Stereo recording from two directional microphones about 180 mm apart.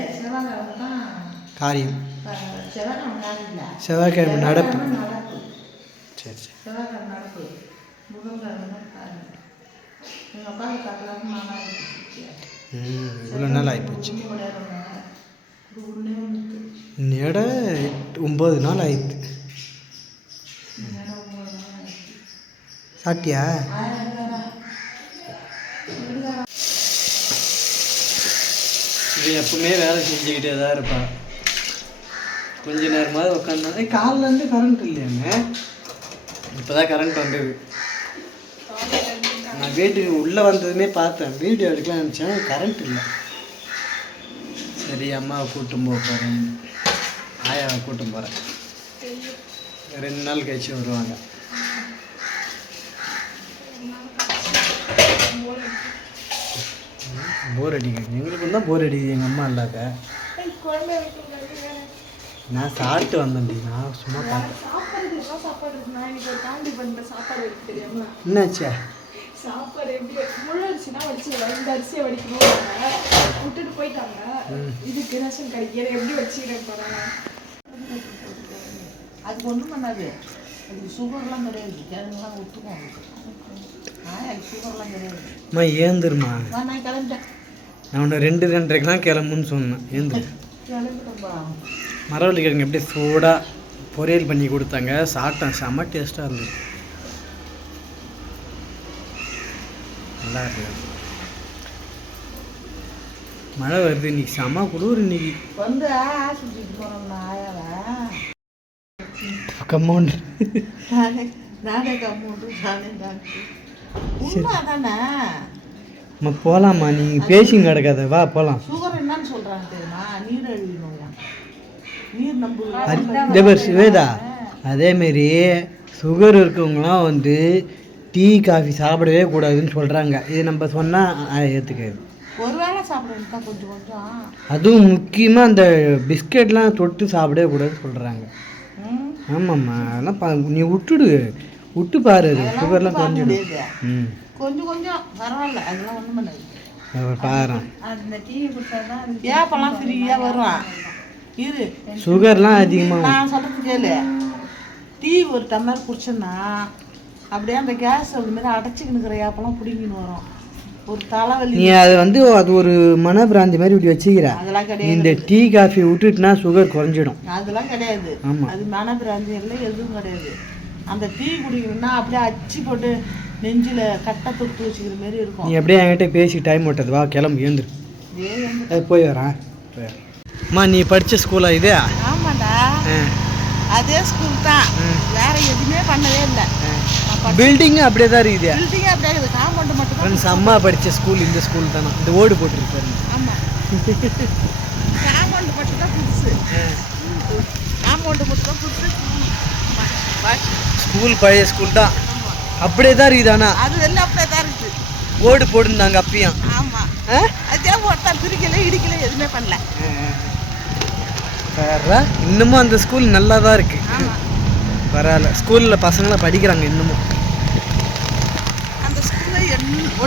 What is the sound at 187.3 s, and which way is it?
Speech, 20° left (ahead or behind).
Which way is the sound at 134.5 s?
5° right (ahead or behind).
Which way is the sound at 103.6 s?
5° left (ahead or behind).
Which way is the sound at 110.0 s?
10° right (ahead or behind).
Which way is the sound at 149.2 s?
5° right (ahead or behind).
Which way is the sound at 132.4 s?
10° right (ahead or behind).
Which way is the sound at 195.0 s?
50° right (ahead or behind).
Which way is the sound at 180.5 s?
10° left (ahead or behind).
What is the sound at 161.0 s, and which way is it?
Speech, 10° right (ahead or behind).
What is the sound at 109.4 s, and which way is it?
Speech, 5° right (ahead or behind).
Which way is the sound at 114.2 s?
15° right (ahead or behind).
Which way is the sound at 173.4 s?
5° right (ahead or behind).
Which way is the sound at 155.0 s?
10° right (ahead or behind).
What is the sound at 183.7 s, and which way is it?
Speech, 10° right (ahead or behind).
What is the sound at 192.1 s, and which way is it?
Speech, 25° right (ahead or behind).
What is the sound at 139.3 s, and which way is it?
Speech, 5° right (ahead or behind).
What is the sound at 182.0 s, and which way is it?
Vehicle, 10° right (ahead or behind).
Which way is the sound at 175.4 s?
5° right (ahead or behind).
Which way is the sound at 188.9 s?
20° right (ahead or behind).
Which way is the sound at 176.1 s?
5° right (ahead or behind).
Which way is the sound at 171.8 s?
5° right (ahead or behind).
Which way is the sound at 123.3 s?
5° right (ahead or behind).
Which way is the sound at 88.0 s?
10° left (ahead or behind).